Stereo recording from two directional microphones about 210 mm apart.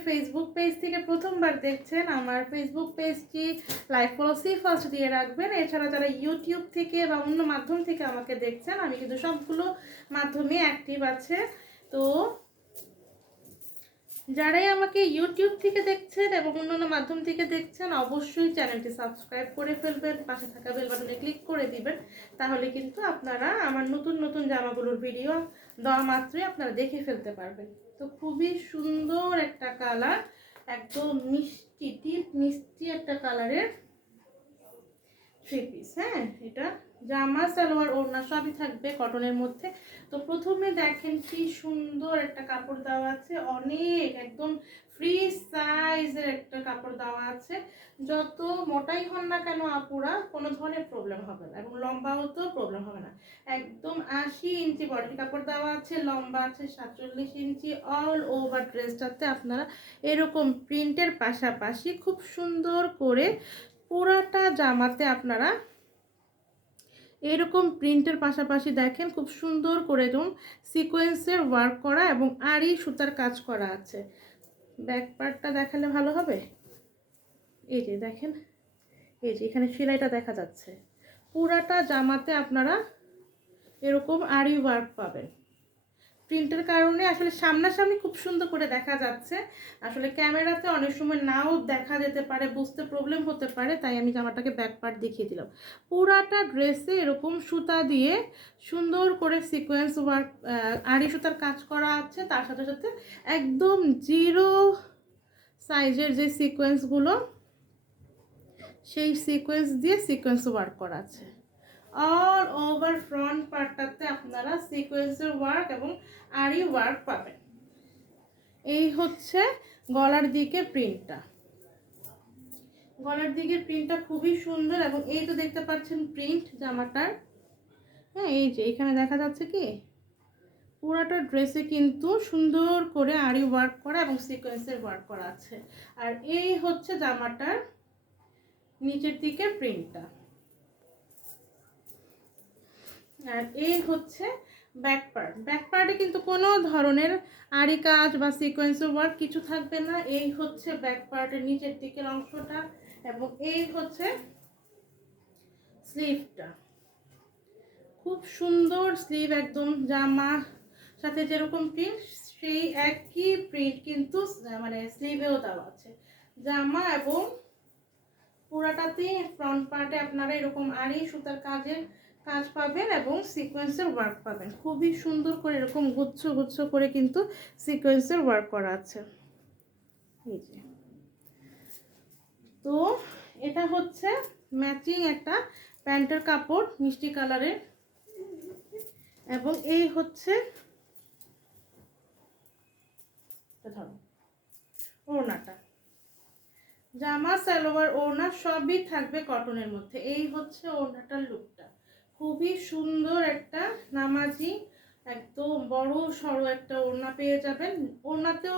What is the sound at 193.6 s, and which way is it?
Speech, 10° right (ahead or behind).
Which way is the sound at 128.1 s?
20° right (ahead or behind).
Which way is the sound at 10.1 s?
15° right (ahead or behind).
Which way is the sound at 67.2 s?
20° right (ahead or behind).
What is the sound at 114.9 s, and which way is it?
Speech, 15° right (ahead or behind).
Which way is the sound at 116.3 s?
15° right (ahead or behind).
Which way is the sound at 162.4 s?
15° right (ahead or behind).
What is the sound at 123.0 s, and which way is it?
A woman's voice, 15° right (ahead or behind).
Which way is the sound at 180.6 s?
15° right (ahead or behind).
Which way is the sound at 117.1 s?
10° right (ahead or behind).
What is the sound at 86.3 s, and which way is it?
A woman's voice, 15° right (ahead or behind).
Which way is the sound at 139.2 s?
15° right (ahead or behind).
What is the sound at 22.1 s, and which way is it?
A woman's voice, 15° right (ahead or behind).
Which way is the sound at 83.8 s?
20° right (ahead or behind).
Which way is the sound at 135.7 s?
15° right (ahead or behind).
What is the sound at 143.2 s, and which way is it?
A woman's voice, 15° right (ahead or behind).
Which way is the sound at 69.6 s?
20° right (ahead or behind).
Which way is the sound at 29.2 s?
15° right (ahead or behind).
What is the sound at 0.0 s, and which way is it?
A woman's voice, 15° right (ahead or behind).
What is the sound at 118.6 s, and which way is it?
A woman's voice, 15° right (ahead or behind).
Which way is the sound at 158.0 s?
15° right (ahead or behind).